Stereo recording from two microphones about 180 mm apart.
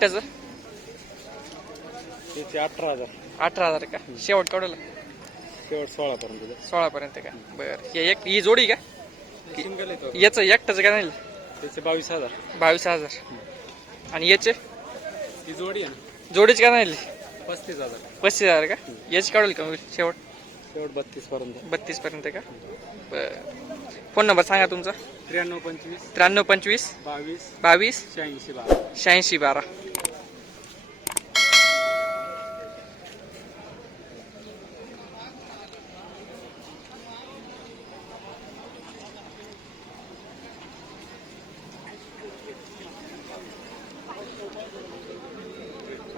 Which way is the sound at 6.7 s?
5° left (ahead or behind).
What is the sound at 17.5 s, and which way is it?
Speech, 55° left (ahead or behind).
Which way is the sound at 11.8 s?
50° left (ahead or behind).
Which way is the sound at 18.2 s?
5° left (ahead or behind).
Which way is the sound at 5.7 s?
45° left (ahead or behind).